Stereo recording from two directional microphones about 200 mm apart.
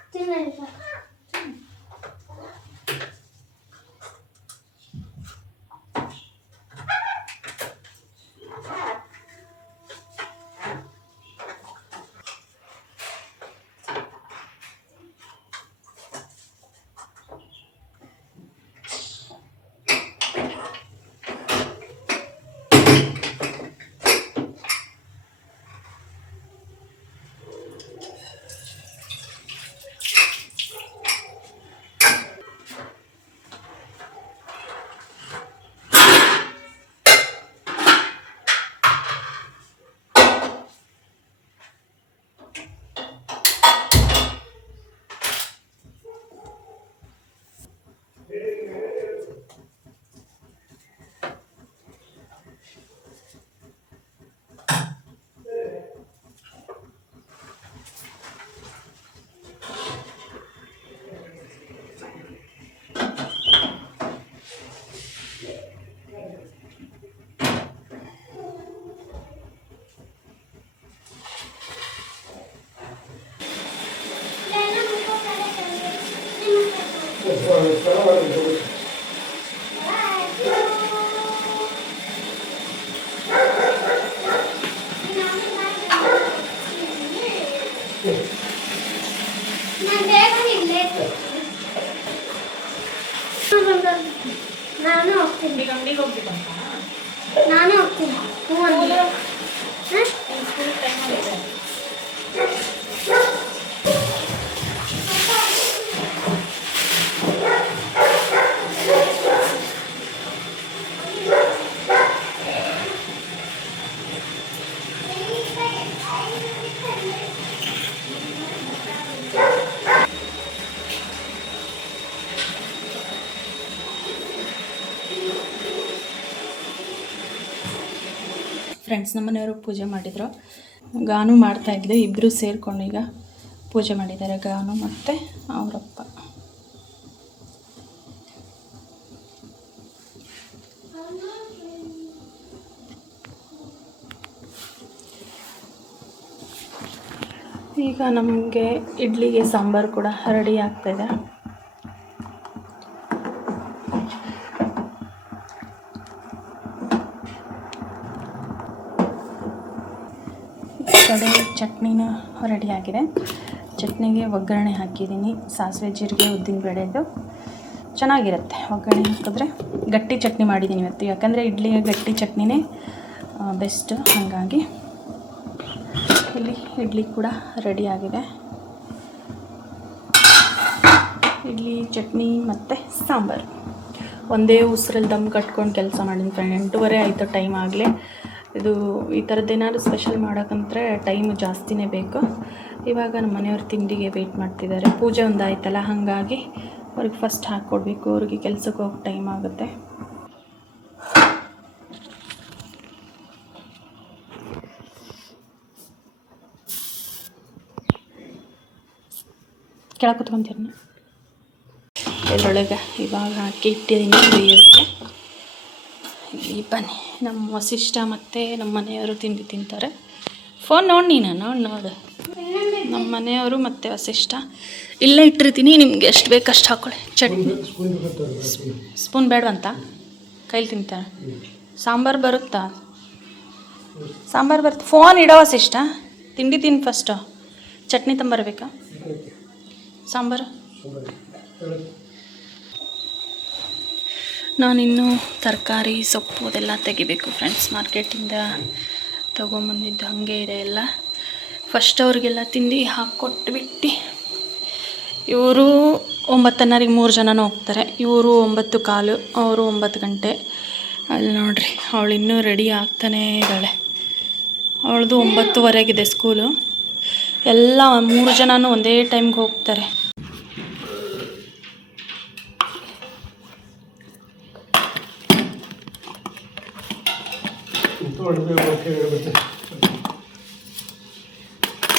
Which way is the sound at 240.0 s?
5° left (ahead or behind).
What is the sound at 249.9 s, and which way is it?
Speech, centre (ahead or behind).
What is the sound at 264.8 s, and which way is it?
Speech, centre (ahead or behind).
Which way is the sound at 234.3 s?
10° left (ahead or behind).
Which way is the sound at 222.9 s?
Centre (ahead or behind).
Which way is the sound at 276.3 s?
15° left (ahead or behind).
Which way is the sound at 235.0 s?
5° left (ahead or behind).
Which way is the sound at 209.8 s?
5° left (ahead or behind).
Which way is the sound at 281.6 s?
15° left (ahead or behind).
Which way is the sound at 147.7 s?
5° right (ahead or behind).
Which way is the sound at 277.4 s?
20° left (ahead or behind).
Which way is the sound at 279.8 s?
25° left (ahead or behind).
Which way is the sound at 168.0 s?
Centre (ahead or behind).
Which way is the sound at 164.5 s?
Centre (ahead or behind).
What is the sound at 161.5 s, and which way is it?
Speech, 5° right (ahead or behind).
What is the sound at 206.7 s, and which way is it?
Hiss, centre (ahead or behind).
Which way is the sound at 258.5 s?
Centre (ahead or behind).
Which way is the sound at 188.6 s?
5° right (ahead or behind).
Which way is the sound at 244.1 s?
Centre (ahead or behind).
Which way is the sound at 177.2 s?
Centre (ahead or behind).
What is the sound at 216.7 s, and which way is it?
Speech, 10° left (ahead or behind).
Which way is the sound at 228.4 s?
5° left (ahead or behind).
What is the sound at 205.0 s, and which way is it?
Dog, centre (ahead or behind).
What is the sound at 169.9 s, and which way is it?
A woman's voice, centre (ahead or behind).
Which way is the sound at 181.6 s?
10° right (ahead or behind).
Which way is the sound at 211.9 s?
5° left (ahead or behind).